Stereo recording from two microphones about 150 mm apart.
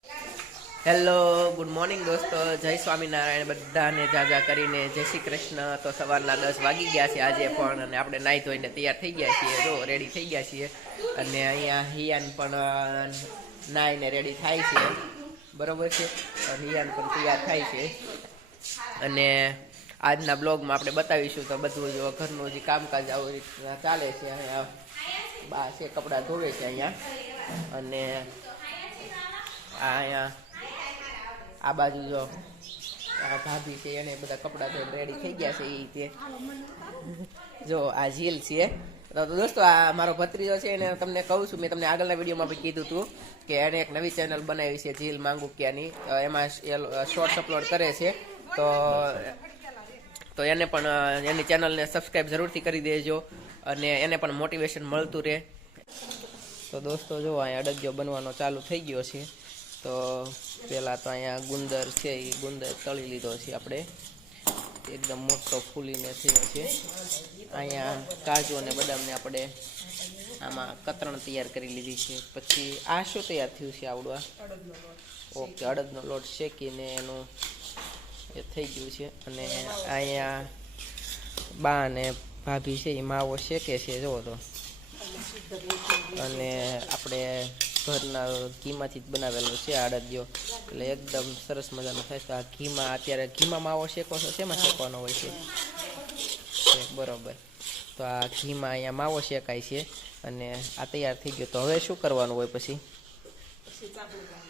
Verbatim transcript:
Hello good morning દોસ્તો, જય સ્વામિનારાયણ બધાને જાજા કરીને જય શ્રી કૃષ્ણ। તો સવારના દસ વાગી ગયા છે આજે પણ, અને આપણે નાહી ધોઈને તૈયાર થઈ ગયા છીએ, જો રેડી થઈ ગયા છીએ। અને અહીંયા હિયાન પણ નાહીને રેડી થાય છે, બરોબર છે, હિયાન પણ તૈયાર થાય છે। અને આજના બ્લોગમાં આપણે બતાવીશું તો બધું જો ઘરનું જે કામકાજ આવું રીતના ચાલે છે। અહીંયા બા છે કપડાં ધોવે છે અહીંયા, અને અહીંયા આ બાજુ જો આ ભાભી છે એને બધા કપડાં ધોઈને રેડી થઈ ગયા છે। એ રીતે જો આ ઝીલ છે। તો દોસ્તો આ મારો ભત્રીજો છે, એને તમને કહું છું, મેં તમને આગળના વિડીયોમાં પણ કીધું હતું કે એને એક નવી ચેનલ બનાવી છે ઝીલ માંગુકિયાની, એમાં શોર્ટ્સ અપલોડ કરે છે। તો તો એને પણ એની ચેનલને સબસ્ક્રાઈબ જરૂરથી કરી દેજો, અને એને પણ મોટિવેશન મળતું રહે। તો દોસ્તો જો અહીંયા અડદિયો બનવાનો ચાલુ થઈ ગયો છે। તો પહેલાં તો અહીંયા ગુંદર છે, એ ગુંદર તળી લીધો છે આપણે, એકદમ મોટો ફૂલીને થયો છે। અહીંયા કાજુ અને બદામને આપણે આમાં કતરણ તૈયાર કરી લીધી છે। પછી આ શું તૈયાર થયું છે આવડવા? ઓકે, અડદનો લોટ શેકીને એનું એ થઈ ગયું છે। અને અહીંયા બા અને ભાભી છે એ માવો શેકે છે જો તો, અને આપણે ઘરના ઘીમાંથી જ બનાવેલો છે અડદિયો, એટલે એકદમ સરસ મજાનો થાય છે। આ ઘીમાં અત્યારે ઘીમાં માવો શેકો છો, શેમાં શેકવાનો હોય છે? બરોબર, તો આ ઘીમાં અહીંયા માવો શેકાય છે, અને આ તૈયાર થઈ ગયો। તો હવે શું કરવાનું હોય પછી?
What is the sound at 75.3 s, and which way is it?
Speech, 5° right (ahead or behind).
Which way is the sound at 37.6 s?
30° right (ahead or behind).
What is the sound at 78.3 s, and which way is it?
Speech, centre (ahead or behind).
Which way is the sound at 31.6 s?
25° right (ahead or behind).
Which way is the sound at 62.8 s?
5° right (ahead or behind).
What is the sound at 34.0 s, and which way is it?
Speech, 35° right (ahead or behind).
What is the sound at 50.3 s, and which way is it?
Speech, centre (ahead or behind).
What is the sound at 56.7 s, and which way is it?
Speech, 10° left (ahead or behind).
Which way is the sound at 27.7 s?
15° right (ahead or behind).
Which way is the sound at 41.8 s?
25° right (ahead or behind).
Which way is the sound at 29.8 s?
20° right (ahead or behind).